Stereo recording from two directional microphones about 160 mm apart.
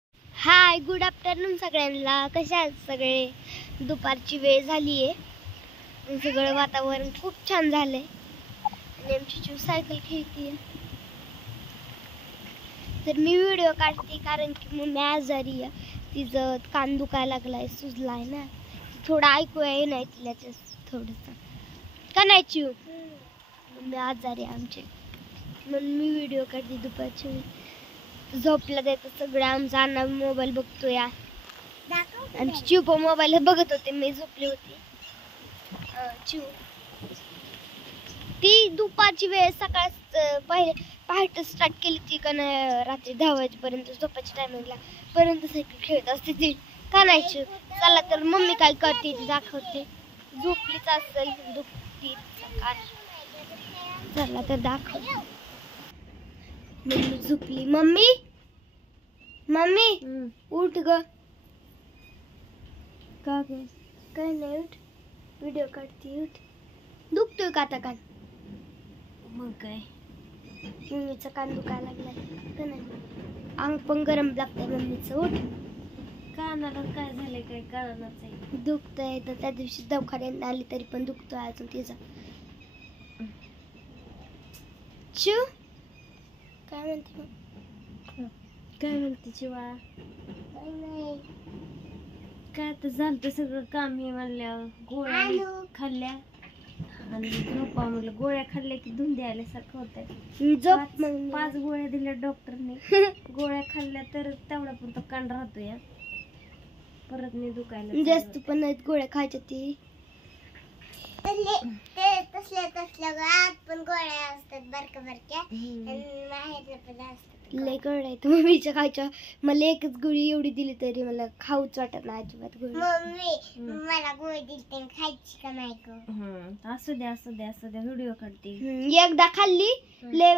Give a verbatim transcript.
हाय, good afternoon सगळ्यांना. कशा आहेत सगळे? दुपारची वेळ झाली आहे. सगळं वातावरण खूप छान झालंय आणि आमची चिव सायकल खेळतीये. तर मी व्हिडिओ काढते कारण की मम्मी आजारी आहे. तिचं कान दुखायला लागलाय, सुजलाय ना. थोडं ऐकू आहे नाही तिला थोडंसं का नाही चिव. मम्मी आजारी आहे आमचे, म्हणून मी व्हिडिओ काढते दुपारची वेळ. झोपला जायचं सगळं. आमचा अण्णा मोबाईल बघतोय. आमची चिव पण मोबाईल बघत होते. मी झोपली होती. चिव ती दुपारची वेळ सकाळ पहिले पहाटे स्टार्ट केली ती का नाही रात्री दहा वाजेपर्यंत झोपायच्या टायमिंगला पर्यंत सायकल खेळत असते ती का नाही चिव. चला तर मम्मी काय करते ती दाखवते. झोपलीच असेल दुखती सकाळ. चला तर दाखव. मम्मी झोपली. मम्मी मम्मी उठ ग. का ग? काय नाही, उठ. व्हिडिओ काढते. उठ. दुखतोय का आता कान? मग काय, मम्मीचा कान दुखायला लागलाय का नाही? अंग पण गरम लागतंय मम्मीचं. उठ. कानाला काय झालंय काय कळणारच आहे. दुखतंय तर त्या दिवशी दवाखान्यात आली तरी पण दुखतोय अजून तिचा. चिव काय म्हणते? काय म्हणते चिवा? काय तर झालं सगळं काम हे म्हणल्या. गोळ्या खाल्ल्या आणि झोपा म्हणलं. गोळ्या खाल्ल्या की धुंदे आल्यासारखं होतंय. पाच गोळ्या दिल्या डॉक्टरने. गोळ्या खाल्ल्या तर तेवढा पुरता कान राहतो. या परत नाही दुखायला. जास्त पण नाहीत गोळ्या खायच्या. ती तसल्या तसल्या गात पण गोळ्या असतात बारक्या बारक्या आणि बाहेरच्या पण असतात. लय गोळ्या आहेत मम्मीच्या खायच्या. मला एकच गोळी एवढी दिली तरी मला खाऊच वाटत नाही अजिबात गोळी. मम्मी मला गोळी दिली तर खायची का नाही? असू द्या असू द्या असू द्या. व्हिडिओ काढते. एकदा खाल्ली लय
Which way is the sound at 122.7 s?
15° left (ahead or behind).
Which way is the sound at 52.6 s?
10° right (ahead or behind).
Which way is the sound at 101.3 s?
10° left (ahead or behind).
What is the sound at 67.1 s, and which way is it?
A woman's voice, 5° right (ahead or behind).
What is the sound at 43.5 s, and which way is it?
A woman's voice, 5° right (ahead or behind).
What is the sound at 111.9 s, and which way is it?
Child singing, 10° left (ahead or behind).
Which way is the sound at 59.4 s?
5° right (ahead or behind).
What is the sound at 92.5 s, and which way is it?
A woman's voice, 10° left (ahead or behind).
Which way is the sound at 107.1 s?
10° right (ahead or behind).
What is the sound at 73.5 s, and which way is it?
A woman's voice, 10° right (ahead or behind).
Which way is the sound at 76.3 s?
Centre (ahead or behind).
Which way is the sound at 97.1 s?
10° right (ahead or behind).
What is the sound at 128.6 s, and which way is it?
A child's voice, 5° right (ahead or behind).